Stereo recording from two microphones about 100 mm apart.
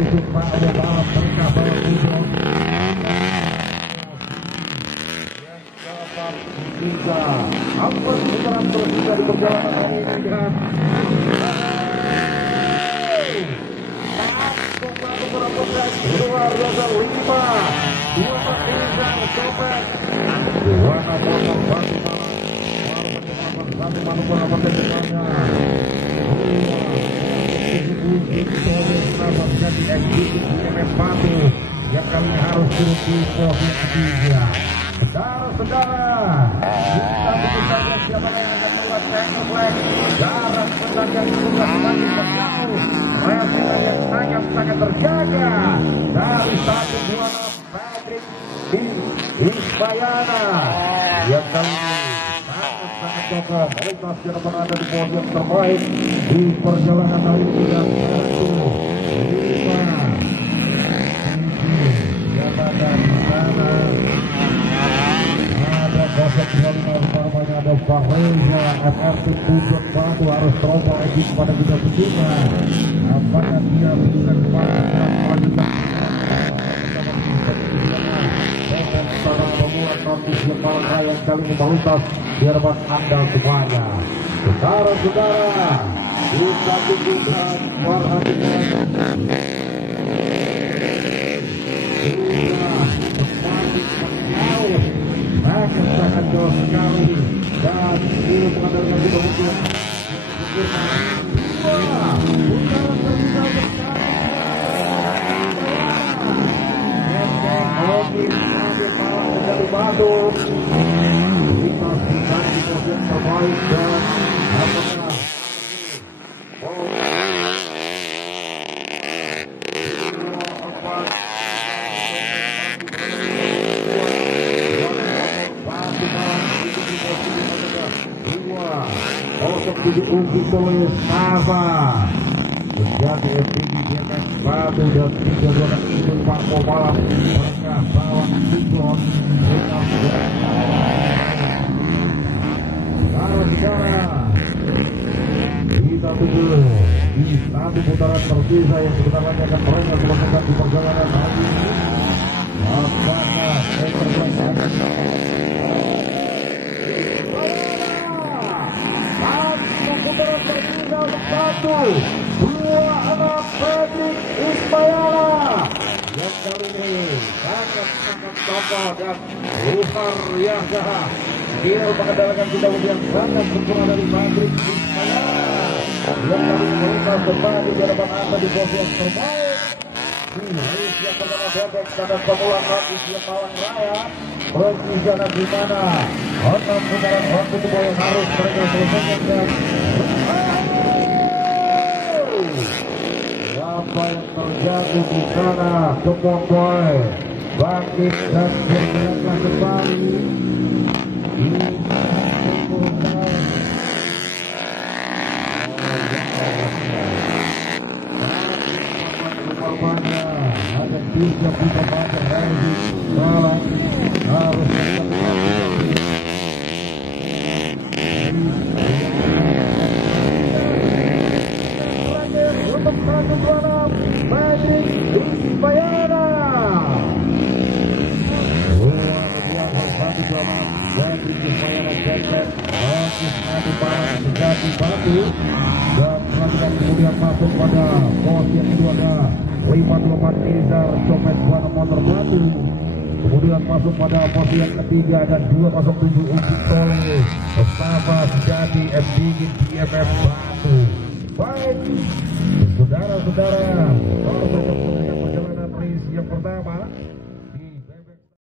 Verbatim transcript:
Jumpa Allah berkah Allah. Bisa ampun putaran terus juga di perjalanan hari ini dengan luar biasa lima dua pertigaan sobat warna warna batu satu manuver apa tentunya jadi eksekutif M Batu yang kami harus turun di poin ketiga. Saudara-saudara, kita tunggu saja siapa yang akan membuat tackle flag. Jarak pertandingan sudah semakin menjauh. Racing yang sangat-sangat terjaga dari satu buah Patrick di Isbayana yang kali ini sangat-sangat kokoh melintas yang berada di podium terbaik di perjalanan hari ini yang satu lima siapa dari sana ada kosong yang utamanya ada Fahreza F R T Pujok Batu harus terombol edit pada kita sejumlah apakah dia bukan panjang dengan para pemula notis yang malah yang kali ini melintas di hadapan anda semuanya. Saudara-saudara, kita tunjukkan perhatian sudah semakin menjauh sangat-sangat jauh sekali dan ini mengandalkan juga mungkin wah putaran tersisa berkali Oke, nanti malam menjadi batu kita tinggal di posisi terbaik dan apakah oh untuk diunggih oleh Sava menjadi F P G D M S Batu dan tiga dua ikut Pak Momalam mereka bawa Sikon sekarang kita tunggu di satu putaran tersisa yang sebentar lagi akan mereka selesaikan di perjalanan hari ini apakah Enterprise akan putaran tersisa satu dua anak Patrick Isbayana yang kali ini sangat-sangat kokoh dan luar biasa dia mengandalkan kita yang sangat sempurna dari Patrick Isbayana yang kali ini melintas kembali di hadapan anda di posisi yang terbaik di race yang pertama bebek dan pemula notis yang Malang Raya berkisah di mana enam putaran waktu itu yang harus mereka selesaikan dan apa yang terjadi di sana Kepomboy bangkit dan bergeraklah kembali ini ada tiga puluh pada hari malam harus untuk satu dua enam Patrick Isbayana luar biasa satu dua enam Patrick Isbayana jaket bagus nanti barang sejati batu dan perhatikan kemudian masuk pada posisi yang kedua ada lima dua empat Izar Copet Buana Motor Batu kemudian masuk pada posisi yang ketiga ada dua nol tujuh Uji Tole Mustafa Sejati F D G D M F Batu. Baik saudara-saudara, kalau saya perjalanan race yang pertama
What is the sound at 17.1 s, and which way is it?
Vehicle, 20° right (ahead or behind).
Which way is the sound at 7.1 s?
30° right (ahead or behind).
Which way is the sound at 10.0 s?
30° right (ahead or behind).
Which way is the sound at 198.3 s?
30° right (ahead or behind).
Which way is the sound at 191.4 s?
20° left (ahead or behind).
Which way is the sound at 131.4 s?
25° right (ahead or behind).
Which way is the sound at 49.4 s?
20° right (ahead or behind).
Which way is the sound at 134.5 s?
40° right (ahead or behind).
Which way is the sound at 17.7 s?
15° left (ahead or behind).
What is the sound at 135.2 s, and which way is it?
Speech, 30° right (ahead or behind).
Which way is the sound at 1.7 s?
20° right (ahead or behind).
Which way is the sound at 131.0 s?
40° right (ahead or behind).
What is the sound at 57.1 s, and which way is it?
Speech, 35° right (ahead or behind).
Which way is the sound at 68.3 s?
25° right (ahead or behind).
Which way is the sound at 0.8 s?
20° right (ahead or behind).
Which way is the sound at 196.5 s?
15° right (ahead or behind).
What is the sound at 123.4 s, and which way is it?
Vehicle, 10° left (ahead or behind).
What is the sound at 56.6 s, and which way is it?
A man's voice, 50° right (ahead or behind).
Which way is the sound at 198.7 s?
15° right (ahead or behind).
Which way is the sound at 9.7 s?
45° right (ahead or behind).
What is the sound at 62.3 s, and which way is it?
Vehicle, 20° right (ahead or behind).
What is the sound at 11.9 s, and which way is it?
Vehicle, 25° right (ahead or behind).